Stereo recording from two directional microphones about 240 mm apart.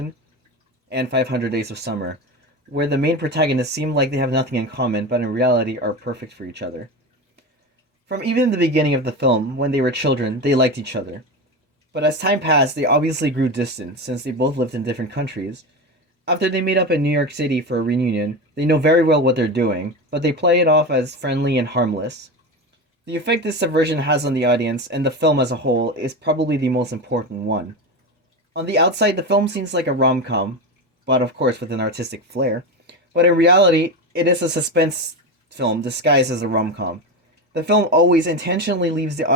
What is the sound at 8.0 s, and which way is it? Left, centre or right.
Speech, right.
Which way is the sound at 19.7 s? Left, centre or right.
Right.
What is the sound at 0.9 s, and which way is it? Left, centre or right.
Speech, right.